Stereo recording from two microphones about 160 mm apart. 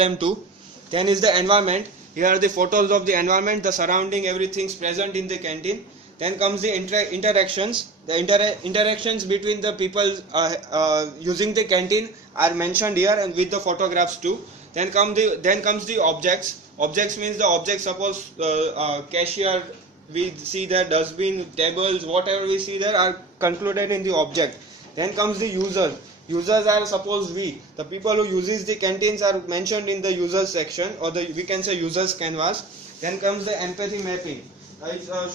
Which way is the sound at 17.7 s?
50° right (ahead or behind).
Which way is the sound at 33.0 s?
50° right (ahead or behind).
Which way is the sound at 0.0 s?
30° right (ahead or behind).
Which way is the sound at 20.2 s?
40° right (ahead or behind).